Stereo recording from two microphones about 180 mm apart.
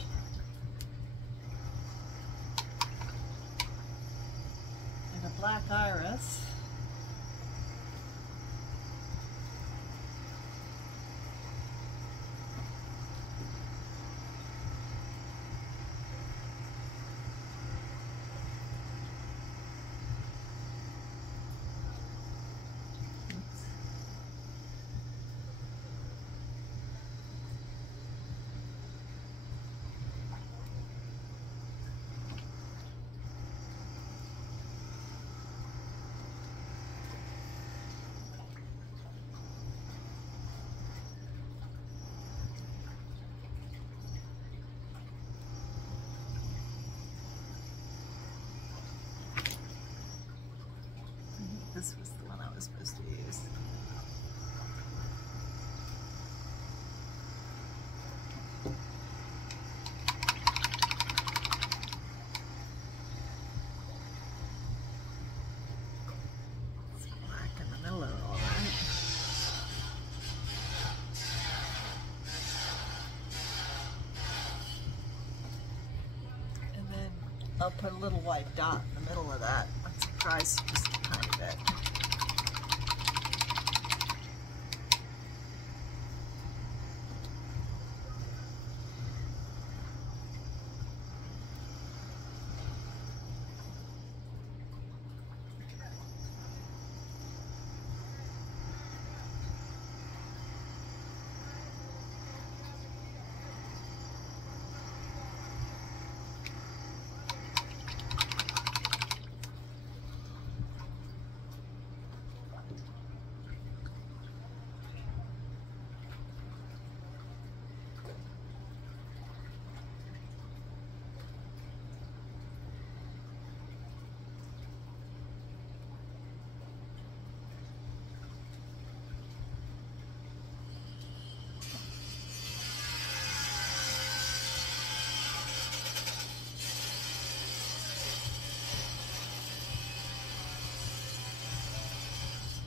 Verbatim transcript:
And a black iris. This was the one I was supposed to use. It's black in the middle of it, all right. And then I'll put a little white dot in the middle of that. I'm surprised just a tiny bit.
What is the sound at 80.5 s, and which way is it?
Typing, 5° right (ahead or behind).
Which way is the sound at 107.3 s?
Centre (ahead or behind).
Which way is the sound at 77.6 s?
25° left (ahead or behind).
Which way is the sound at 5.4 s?
30° left (ahead or behind).